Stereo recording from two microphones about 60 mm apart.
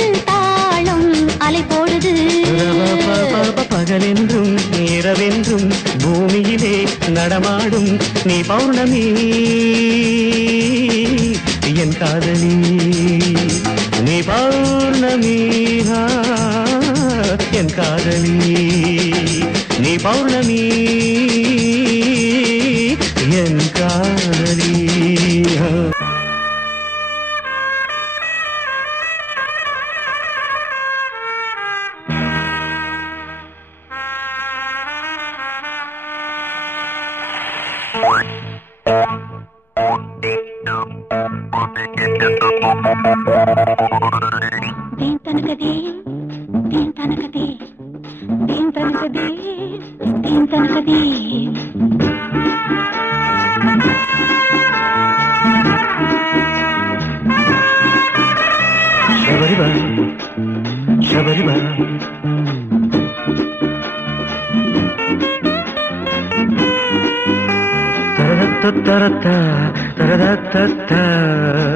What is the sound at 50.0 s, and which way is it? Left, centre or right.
Music, left.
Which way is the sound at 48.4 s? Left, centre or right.
Left.